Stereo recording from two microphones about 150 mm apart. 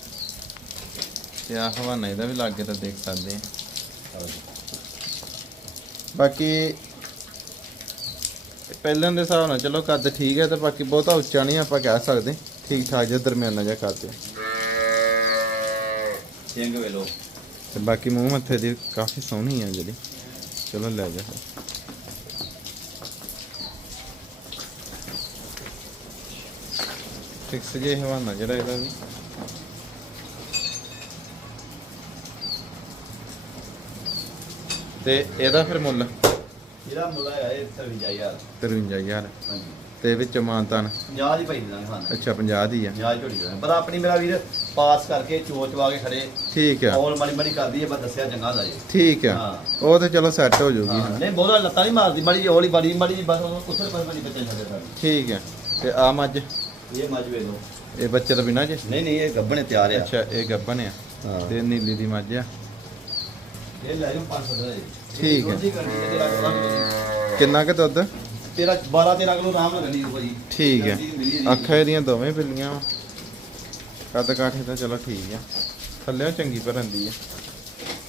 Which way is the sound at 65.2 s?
25° right (ahead or behind).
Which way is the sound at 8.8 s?
10° right (ahead or behind).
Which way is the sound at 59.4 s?
90° right.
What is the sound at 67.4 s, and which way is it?
Speech, 25° right (ahead or behind).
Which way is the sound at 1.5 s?
5° right (ahead or behind).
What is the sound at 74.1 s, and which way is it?
Speech, 15° right (ahead or behind).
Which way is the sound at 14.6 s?
80° right.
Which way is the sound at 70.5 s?
15° right (ahead or behind).